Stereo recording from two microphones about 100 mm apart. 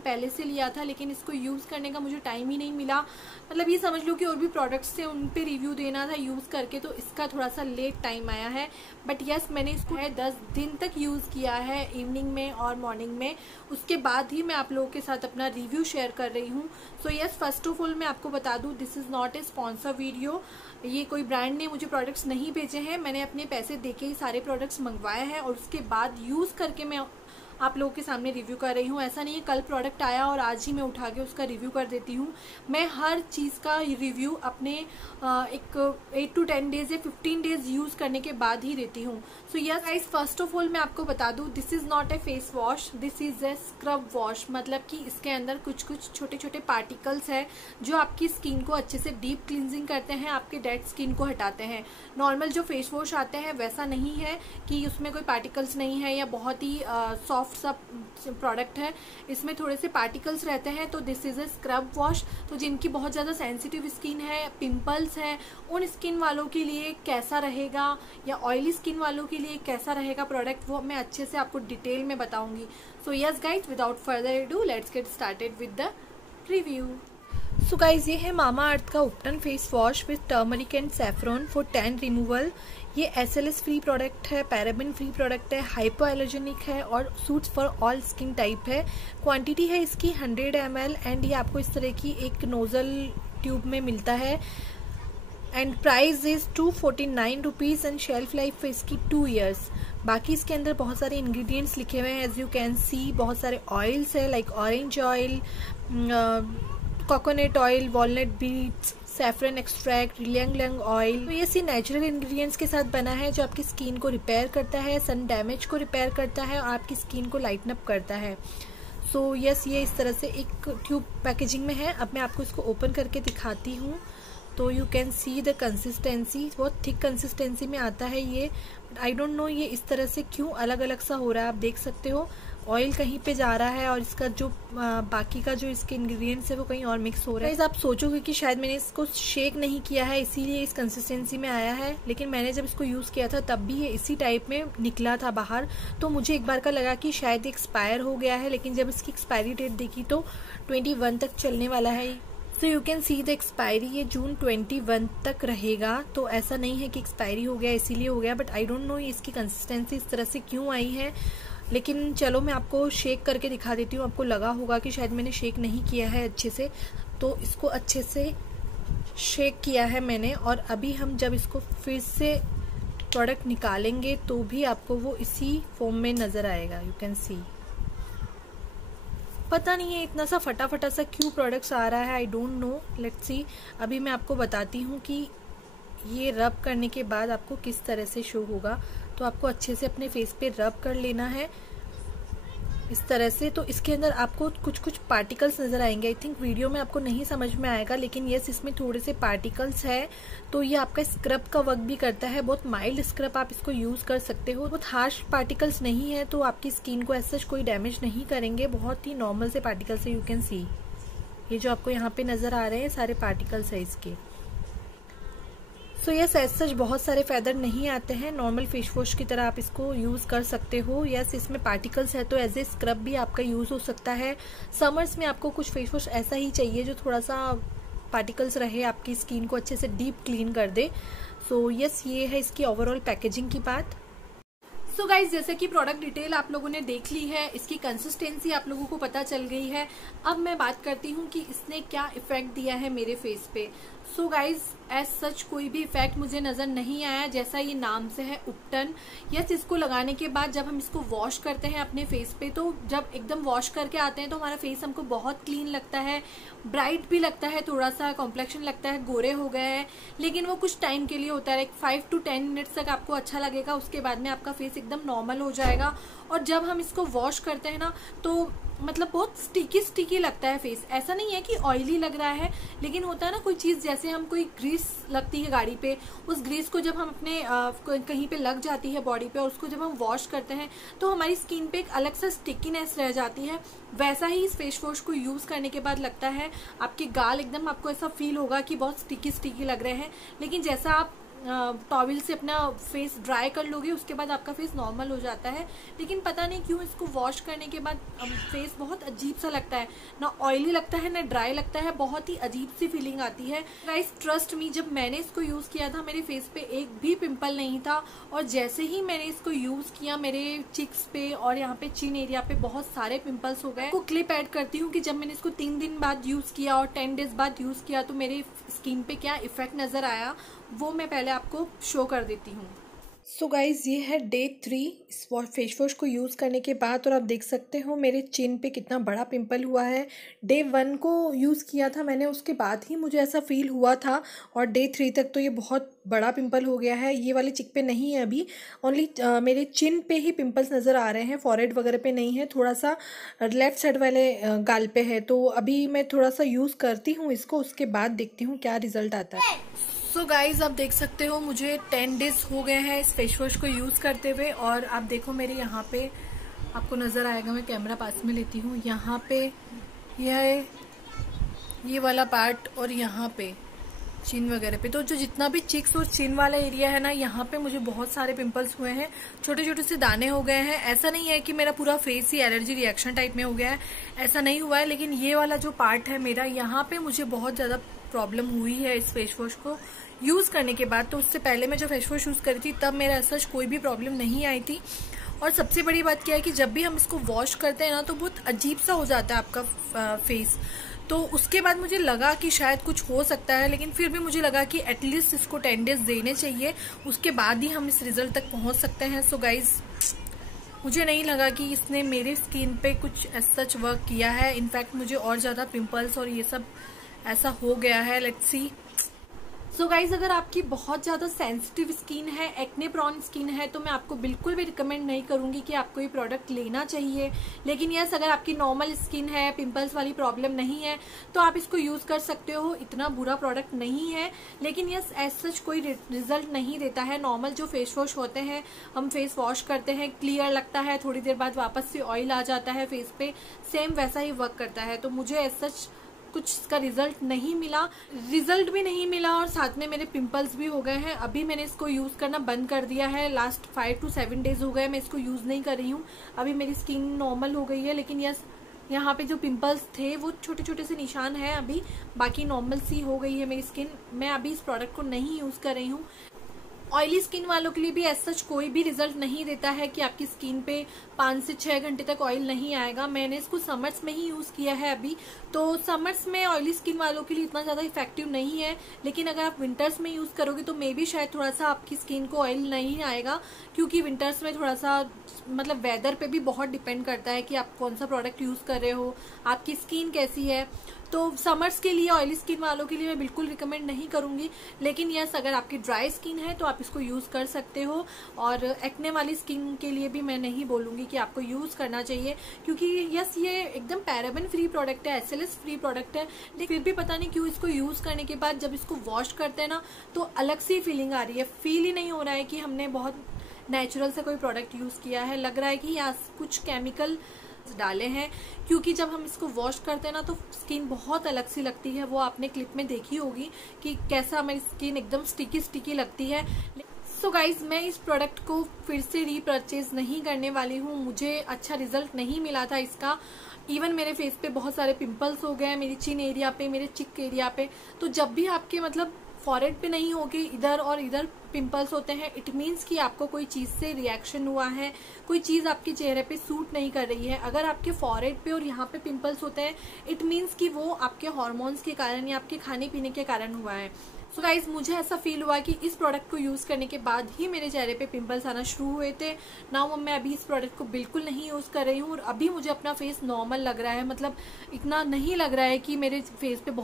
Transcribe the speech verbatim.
पहले से लिया था, लेकिन इसको यूज़ करने का मुझे टाइम ही नहीं मिला। मतलब ये समझ लो कि और भी प्रोडक्ट्स थे, उन पे रिव्यू देना था यूज़ करके, तो इसका थोड़ा सा लेट टाइम आया है। बट यस, मैंने इसको है दस दिन तक यूज़ किया है, इवनिंग में और मॉर्निंग में। उसके बाद ही मैं आप लोगों के साथ अपना रिव्यू शेयर कर रही हूँ। So yes, first of all मैं आपको बता दूँ, this is not a sponsor video. ये कोई ब्रांड ने मुझे प्रोडक्ट्स नहीं भेजे हैं, मैंने अपने पैसे दे के ही सारे प्रोडक्ट्स मंगवाए हैं और उसके बाद यूज़ करके मैं आप लोगों के सामने रिव्यू कर रही हूँ। ऐसा नहीं है कल प्रोडक्ट आया और आज ही मैं उठा के उसका रिव्यू कर देती हूँ। मैं हर चीज़ का रिव्यू अपने एक एट टू टेन डेज या फिफ्टीन डेज यूज़ करने के बाद ही देती हूँ। So yes guys, first of all मैं आपको बता दूँ, this is not a face wash, this is a scrub wash. मतलब कि इसके अंदर कुछ कुछ छोटे छोटे पार्टिकल्स हैं जो आपकी स्किन को अच्छे से डीप क्लिनजिंग करते हैं, आपके डेड स्किन को हटाते हैं। नॉर्मल जो फेस वॉश आते हैं वैसा नहीं है कि उसमें कोई पार्टिकल्स नहीं है या बहुत ही सॉफ्ट सब प्रोडक्ट है, इसमें थोड़े से पार्टिकल्स रहते हैं। तो this is a scrub wash. तो जिनकी बहुत ज़्यादा सेंसिटिव स्किन है, पिंपल्स हैं, उन स्किन वालों के लिए कैसा रहेगा या ऑयली स्किन वालों के लिए कैसा रहेगा प्रोडक्ट, वो मैं अच्छे से आपको डिटेल में बताऊंगी। So yes guys, without further do let's get started with the review. So guys, ये है मामा अर्थ का उपटन face wash with turmeric and saffron for tan removal. ये S L S free product है, पैराबेन फ्री प्रोडक्ट है, hypo allergenic है और suits for all skin type है। Quantity है इसकी हंड्रेड एम एल एंड ये आपको इस तरह की एक नोजल ट्यूब में मिलता है and price is to forty nine rupees and shelf life है इसकी टू ईयर्स। बाकी इसके अंदर बहुत सारे इंग्रेडिएंट्स लिखे हुए हैं, एज यू कैन सी। बहुत सारे ऑयल्स है like orange oil, coconut oil, walnut beats, saffron extract, young young oil. तो ये सी नेचुरल इंग्रेडिएंट्स के साथ बना है जो आपकी स्किन को रिपेयर करता है, सन डैमेज को रिपेयर करता है और आपकी स्किन को लाइटन अप करता है। सो so, यस yes, ये इस तरह से एक ट्यूब पैकेजिंग में है। अब मैं आपको इसको ओपन करके दिखाती हूँ। तो you can see the consistency, बहुत थिक कंसिस्टेंसी में आता है ये। आई डोंट नो ये इस तरह से क्यों अलग अलग सा हो रहा है। आप देख सकते हो ऑयल कहीं पे जा रहा है और इसका जो आ, बाकी का जो इसके इंग्रेडिएंट्स है वो कहीं और मिक्स हो रहा है। आप सोचोगे कि शायद मैंने इसको शेक नहीं किया है इसीलिए इस कंसिस्टेंसी में आया है, लेकिन मैंने जब इसको यूज़ किया था तब भी ये इसी टाइप में निकला था बाहर। तो मुझे एक बार का लगा कि शायद एक्सपायर हो गया है, लेकिन जब इसकी एक्सपायरी डेट देखी तो ट्वेंटी वन तक चलने वाला है। तो you can see the expiry, ये जून ट्वेंटी वन तक रहेगा। तो ऐसा नहीं है कि एक्सपायरी हो गया इसीलिए हो गया, बट आई डोंट नो इसकी कंसिस्टेंसी इस तरह से क्यों आई है। लेकिन चलो मैं आपको शेक करके दिखा देती हूँ। आपको लगा होगा कि शायद मैंने शेक नहीं किया है अच्छे से, तो इसको अच्छे से शेक किया है मैंने। और अभी हम जब इसको फिर से प्रोडक्ट निकालेंगे तो भी आपको वो इसी फॉर्म में नज़र आएगा। यू कैन सी, पता नहीं है इतना सा फटा फटा सा क्यों प्रोडक्ट्स आ रहा है, I don't know. Let's see, अभी मैं आपको बताती हूँ कि ये रब करने के बाद आपको किस तरह से शो होगा। तो आपको अच्छे से अपने फेस पे रब कर लेना है इस तरह से। तो इसके अंदर आपको कुछ कुछ पार्टिकल्स नज़र आएंगे। आई थिंक वीडियो में आपको नहीं समझ में आएगा, लेकिन यस इसमें थोड़े से पार्टिकल्स है। तो ये आपका स्क्रब का वर्क भी करता है, बहुत माइल्ड स्क्रब आप इसको यूज़ कर सकते हो। बहुत हार्श पार्टिकल्स नहीं है तो आपकी स्किन को ऐसा कोई डैमेज नहीं करेंगे, बहुत ही नॉर्मल से पार्टिकल्स है। यू कैन सी, ये जो आपको यहाँ पे नज़र आ रहे हैं सारे पार्टिकल्स है इसके। सो यस, एज सच बहुत सारे फेदर नहीं आते हैं, नॉर्मल फेस वॉश की तरह आप इसको यूज़ कर सकते हो। यस, इसमें पार्टिकल्स है तो एज ए स्क्रब भी आपका यूज़ हो सकता है। समर्स में आपको कुछ फेस वॉश ऐसा ही चाहिए जो थोड़ा सा पार्टिकल्स रहे, आपकी स्किन को अच्छे से डीप क्लीन कर दे। सो so, यस, ये है इसकी ओवरऑल पैकेजिंग की बात। सो गाइज, जैसे कि प्रोडक्ट डिटेल आप लोगों ने देख ली है, इसकी कंसिस्टेंसी आप लोगों को पता चल गई है। अब मैं बात करती हूँ कि इसने क्या इफेक्ट दिया है मेरे फेस पे। सो गाइज, एज सच कोई भी इफेक्ट मुझे नज़र नहीं आया, जैसा ये नाम से है उपटन। यस, इसको लगाने के बाद जब हम इसको वॉश करते हैं अपने फेस पे, तो जब एकदम वॉश करके आते हैं तो हमारा फेस हमको बहुत क्लीन लगता है, ब्राइट भी लगता है, थोड़ा सा कॉम्प्लेक्शन लगता है, गोरे हो गए हैं। लेकिन वो कुछ टाइम के लिए होता है, एक फाइव टू टेन मिनट्स तक आपको अच्छा लगेगा, उसके बाद में आपका फेस एकदम नॉर्मल हो जाएगा। और जब हम इसको वॉश करते हैं ना तो मतलब बहुत स्टिकी स्टिकी लगता है फेस। ऐसा नहीं है कि ऑयली लग रहा है, लेकिन होता है ना कोई चीज़, जैसे हम कोई ग्रीस लगती है गाड़ी पे, उस ग्रीस को जब हम अपने आ, कहीं पे लग जाती है बॉडी पे और उसको जब हम वॉश करते हैं तो हमारी स्किन पे एक अलग सा स्टिकीनेस रह जाती है। वैसा ही इस फेस वॉश को यूज़ करने के बाद लगता है। आपके गाल एकदम आपको ऐसा फील होगा कि बहुत स्टिकी स्टिकी लग रहे हैं। लेकिन जैसा आप टॉवल से अपना फेस ड्राई कर लोगे उसके बाद आपका फेस नॉर्मल हो जाता है। लेकिन पता नहीं क्यों इसको वॉश करने के बाद फेस बहुत अजीब सा लगता है, ना ऑयली लगता है ना ड्राई लगता है, बहुत ही अजीब सी फीलिंग आती है। गाइस ट्रस्ट मी, जब मैंने इसको यूज किया था मेरे फेस पे एक भी पिंपल नहीं था, और जैसे ही मैंने इसको यूज किया मेरे चिक्स पे और यहाँ पे चिन एरिया पे बहुत सारे पिंपल्स हो गए। को क्लिप ऐड करती हूँ कि जब मैंने इसको तीन दिन बाद यूज किया और टेन डेज बाद यूज किया तो मेरे स्किन पे क्या इफेक्ट नजर आया, वो मैं पहले आपको शो कर देती हूँ। सो so गाइज ये है डे थ्री इस फेस वॉश को यूज़ करने के बाद, और आप देख सकते हो मेरे चिन पे कितना बड़ा पिंपल हुआ है। डे वन को यूज़ किया था मैंने, उसके बाद ही मुझे ऐसा फील हुआ था, और डे थ्री तक तो ये बहुत बड़ा पिंपल हो गया है। ये वाले चिक पे नहीं है अभी, ओनली मेरे चिन पे ही पिंपल्स नज़र आ रहे हैं, फॉरहेड वगैरह पे नहीं है, थोड़ा सा लेफ्ट साइड वाले गाल पे है। तो अभी मैं थोड़ा सा यूज़ करती हूँ इसको, उसके बाद देखती हूँ क्या रिजल्ट आता है। सो so गाइज आप देख सकते हो मुझे टेन डेज हो गए हैं इस फेस वॉश को यूज़ करते हुए, और आप देखो मेरे यहाँ पे आपको नज़र आएगा, मैं कैमरा पास में लेती हूँ, यहाँ पे यह ये वाला पार्ट और यहाँ पे चिन वगैरह पे, तो जो जितना भी चिक्स और चिन वाला एरिया है ना, यहाँ पे मुझे बहुत सारे पिंपल्स हुए हैं, छोटे छोटे से दाने हो गए हैं। ऐसा नहीं है कि मेरा पूरा फेस ही एलर्जी रिएक्शन टाइप में हो गया है, ऐसा नहीं हुआ है, लेकिन ये वाला जो पार्ट है मेरा, यहाँ पे मुझे बहुत ज्यादा प्रॉब्लम हुई है इस फेस वॉश को यूज करने के बाद। तो उससे पहले मैं जो फेस वॉश यूज करी थी तब मेरा ऐसा कोई भी प्रॉब्लम नहीं आई थी। और सबसे बड़ी बात क्या है कि जब भी हम इसको वॉश करते हैं ना तो बहुत अजीब सा हो जाता है आपका फेस। तो उसके बाद मुझे लगा कि शायद कुछ हो सकता है, लेकिन फिर भी मुझे लगा कि एटलीस्ट इसको टेन डेज देने चाहिए, उसके बाद ही हम इस रिजल्ट तक पहुंच सकते हैं। सो गाइज मुझे नहीं लगा कि इसने मेरे स्किन पे कुछ सच वर्क किया है, इनफैक्ट मुझे और ज्यादा पिंपल्स और ये सब ऐसा हो गया है। Let's see. So so guys अगर आपकी बहुत ज़्यादा सेंसिटिव स्किन है, एक्ने प्रॉन स्किन है, तो मैं आपको बिल्कुल भी रिकमेंड नहीं करूंगी कि आपको ये प्रोडक्ट लेना चाहिए। लेकिन यस अगर आपकी नॉर्मल स्किन है, पिंपल्स वाली प्रॉब्लम नहीं है, तो आप इसको यूज़ कर सकते हो, इतना बुरा प्रोडक्ट नहीं है। लेकिन यस एज सच कोई रिजल्ट नहीं देता है। नॉर्मल जो फेस वॉश होते हैं, हम फेस वॉश करते हैं, क्लियर लगता है, थोड़ी देर बाद वापस से ऑयल आ जाता है फेस पे, सेम वैसा ही वर्क करता है। तो मुझे एज सच कुछ इसका रिजल्ट नहीं मिला, रिजल्ट भी नहीं मिला और साथ में मेरे पिंपल्स भी हो गए हैं। अभी मैंने इसको यूज करना बंद कर दिया है, last five to seven days हो गए मैं इसको यूज नहीं कर रही हूँ। अभी मेरी स्किन नॉर्मल हो गई है, लेकिन यस यहाँ पे जो पिंपल्स थे वो छोटे छोटे से निशान हैं अभी, बाकी नॉर्मल सी हो गई है मेरी स्किन। मैं अभी इस प्रोडक्ट को नहीं यूज कर रही हूँ। ऑयली स्किन वालों के लिए भी एज सच कोई भी रिजल्ट नहीं देता है कि आपकी स्किन पे पाँच से छह घंटे तक ऑयल नहीं आएगा। मैंने इसको समर्स में ही यूज किया है अभी, तो समर्स में ऑयली स्किन वालों के लिए इतना ज्यादा इफेक्टिव नहीं है। लेकिन अगर आप विंटर्स में यूज करोगे तो मे बी शायद थोड़ा सा आपकी स्किन को ऑयल नहीं आएगा, क्योंकि विंटर्स में थोड़ा सा मतलब वेदर पे भी बहुत डिपेंड करता है कि आप कौन सा प्रोडक्ट यूज कर रहे हो, आपकी स्किन कैसी है। तो समर्स के लिए ऑयली स्किन वालों के लिए मैं बिल्कुल रिकमेंड नहीं करूंगी। लेकिन यस अगर आपकी ड्राई स्किन है तो आप इसको यूज कर सकते हो, और एक्ने वाली स्किन के लिए भी मैं नहीं बोलूंगी कि आपको यूज करना चाहिए, क्योंकि यस ये एकदम पैराबेन फ्री प्रोडक्ट है, एसएलएस फ्री प्रोडक्ट है। लेकिन फिर भी पता नहीं क्यों इसको यूज करने के बाद जब इसको वॉश करते हैं ना तो अलग सी फीलिंग आ रही है। फील ही नहीं हो रहा है कि हमने बहुत नेचुरल से कोई प्रोडक्ट यूज किया है, लग रहा है कि यहाँ कुछ केमिकल डाले हैं, क्योंकि जब हम इसको वॉश करते हैं ना तो स्किन बहुत अलग सी लगती है। वो आपने क्लिप में देखी होगी कि कैसा हमारी स्किन एकदम स्टिकी स्टिकी लगती है। सो so गाइज मैं इस प्रोडक्ट को फिर से रीपरचेज नहीं करने वाली हूँ, मुझे अच्छा रिजल्ट नहीं मिला था इसका। इवन मेरे फेस पे बहुत सारे पिंपल्स हो गए, मेरी चिन एरिया पे, मेरे चिक एरिया पे। तो जब भी आपके मतलब फॉरहेड पे नहीं होगी, इधर और इधर पिंपल्स होते हैं, इट मीन्स कि आपको कोई चीज से रिएक्शन हुआ है, कोई चीज आपके चेहरे पे सूट नहीं कर रही है। अगर आपके फॉरहेड पे और यहाँ पे पिंपल्स होते हैं, इट मीन्स कि वो आपके हार्मोन्स के कारण या आपके खाने पीने के कारण हुआ है। सो गाइज मुझे ऐसा फील हुआ कि इस प्रोडक्ट को यूज करने के बाद ही मेरे चेहरे पे पिंपल्स आना शुरू हुए थे। नाउ मैं अभी इस प्रोडक्ट को बिल्कुल नहीं यूज कर रही हूँ और अभी मुझे अपना फेस नॉर्मल लग रहा है, मतलब इतना नहीं लग रहा है कि मेरे फेस पे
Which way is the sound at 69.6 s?
5° right (ahead or behind).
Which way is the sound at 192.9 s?
Centre (ahead or behind).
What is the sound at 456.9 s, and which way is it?
A woman's voice, 5° right (ahead or behind).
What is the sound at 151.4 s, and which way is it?
A woman's voice, 15° left (ahead or behind).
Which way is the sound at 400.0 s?
5° right (ahead or behind).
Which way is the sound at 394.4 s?
5° right (ahead or behind).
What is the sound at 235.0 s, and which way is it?
A woman's voice, 10° right (ahead or behind).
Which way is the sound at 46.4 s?
5° right (ahead or behind).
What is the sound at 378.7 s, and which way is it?
A woman's voice, 15° right (ahead or behind).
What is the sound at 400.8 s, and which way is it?
A woman's voice, centre (ahead or behind).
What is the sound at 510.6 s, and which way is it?
A woman's voice, 5° right (ahead or behind).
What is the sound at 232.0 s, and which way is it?
A woman's voice, centre (ahead or behind).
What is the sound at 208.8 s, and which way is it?
A woman's voice, 10° left (ahead or behind).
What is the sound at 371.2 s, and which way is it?
A woman's voice, 10° right (ahead or behind).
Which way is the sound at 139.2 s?
5° left (ahead or behind).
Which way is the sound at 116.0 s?
5° left (ahead or behind).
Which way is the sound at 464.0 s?
5° right (ahead or behind).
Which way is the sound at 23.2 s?
5° right (ahead or behind).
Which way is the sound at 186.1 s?
Centre (ahead or behind).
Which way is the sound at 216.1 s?
Centre (ahead or behind).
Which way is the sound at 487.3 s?
5° right (ahead or behind).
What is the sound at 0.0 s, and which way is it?
A woman's voice, centre (ahead or behind).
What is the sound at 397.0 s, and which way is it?
A woman's voice, 15° right (ahead or behind).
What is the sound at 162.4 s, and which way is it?
Speech, 5° left (ahead or behind).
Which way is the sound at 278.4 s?
Centre (ahead or behind).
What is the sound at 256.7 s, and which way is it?
A woman's voice, 5° right (ahead or behind).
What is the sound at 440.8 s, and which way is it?
A woman's voice, centre (ahead or behind).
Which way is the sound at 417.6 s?
5° right (ahead or behind).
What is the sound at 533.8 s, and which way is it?
A woman's voice, 5° right (ahead or behind).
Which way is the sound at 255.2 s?
5° right (ahead or behind).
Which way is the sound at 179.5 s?
Centre (ahead or behind).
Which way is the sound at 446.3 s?
15° right (ahead or behind).